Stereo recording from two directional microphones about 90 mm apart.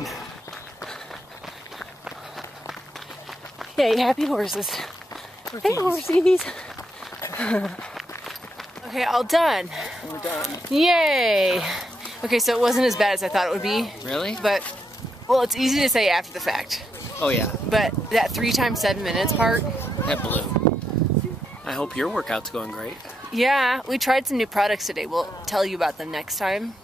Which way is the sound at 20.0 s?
10° left (ahead or behind).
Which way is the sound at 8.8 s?
Centre (ahead or behind).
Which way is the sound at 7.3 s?
10° left (ahead or behind).